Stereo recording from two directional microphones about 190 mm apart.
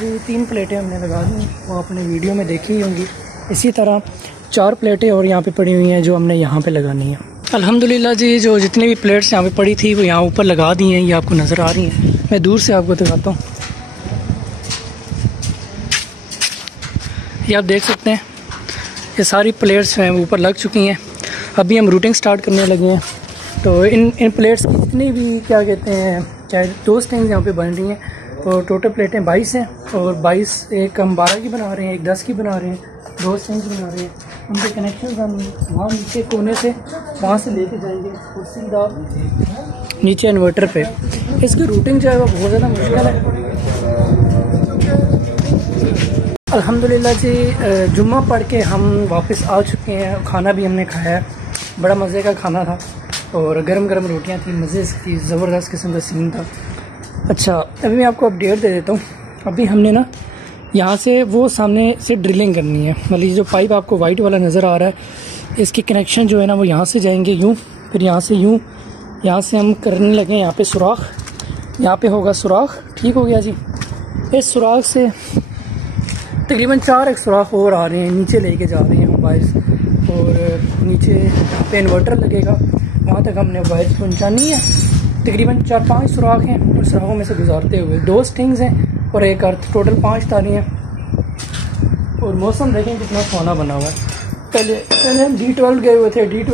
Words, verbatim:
तीन प्लेटें हमने लगा दी, वो आपने वीडियो में देखी ही होंगी। इसी तरह चार प्लेटें और यहाँ पे पड़ी हुई हैं जो हमने यहाँ पे लगानी है। अल्हम्दुलिल्लाह जी, जो जितनी भी प्लेट्स यहाँ पे पड़ी थी वो यहाँ ऊपर लगा दी हैं, ये आपको नज़र आ रही हैं। मैं दूर से आपको दिखाता हूँ, ये आप देख सकते हैं ये सारी प्लेट्स हैं वो ऊपर लग चुकी हैं। अभी हम रूटिंग स्टार्ट करने लगे हैं, तो इन इन प्लेट्स की जितनी भी क्या कहते हैं चाहे दो स्टैंड यहाँ पे बन रही हैं, तो टोटल प्लेटें बाईस हैं और बाईस एक हम बारह की बना रहे हैं, एक दस की बना रहे हैं, दो स्टैंड बना रहे हैं। उनके कनेक्शन हम वहाँ नीचे कोने से वहाँ से लेके जाएंगे और सीधा नीचे इन्वर्टर पे। इसकी रूटिंग जो है वो बहुत ज़्यादा मुश्किल है। अल्हम्दुलिल्लाह जी, जुम्मा पढ़ के हम वापस आ चुके हैं। खाना भी हमने खाया है, बड़ा मज़े का खाना था और गरम गरम रोटियां थी, मज़े की ज़बरदस्त किस्म का सीन था। अच्छा, अभी मैं आपको अपडेट दे देता हूँ। अभी हमने ना यहाँ से वो सामने से ड्रिलिंग करनी है, मतलब ये जो पाइप आपको वाइट वाला नज़र आ रहा है, इसके कनेक्शन जो है ना वो यहाँ से जाएंगे यूँ, फिर यहाँ से यूँ, यहाँ से हम करने लगे यहाँ पे सुराख, यहाँ पे होगा सुराख। ठीक हो गया जी। इस सुराख से तकरीबन चार एक सुराख और आ रहे हैं, नीचे लेके जा रहे हैं वायर्स, और नीचे पे इन्वर्टर लगेगा, वहाँ तक हमने वायर्स पहुँचानी है। तकरीबन चार पांच सुराख हैं, उन सुराखों में से गुजारते हुए दो स्ट्रिंग्स हैं और एक अर्थ, टोटल पांच तारें हैं। और मौसम देखें कितना सोना बना हुआ है। पहले पहले हम डी ट्वेल्व गए हुए थे, डी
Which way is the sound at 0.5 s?
10° right (ahead or behind).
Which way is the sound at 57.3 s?
20° right (ahead or behind).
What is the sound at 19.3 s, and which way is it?
Speech, 10° right (ahead or behind).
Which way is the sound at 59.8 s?
40° right (ahead or behind).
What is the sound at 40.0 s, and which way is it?
Speech, 30° right (ahead or behind).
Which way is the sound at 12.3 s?
25° left (ahead or behind).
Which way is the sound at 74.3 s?
40° right (ahead or behind).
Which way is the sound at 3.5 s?
50° right (ahead or behind).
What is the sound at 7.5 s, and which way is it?
A man's voice, 5° left (ahead or behind).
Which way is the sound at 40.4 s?
10° right (ahead or behind).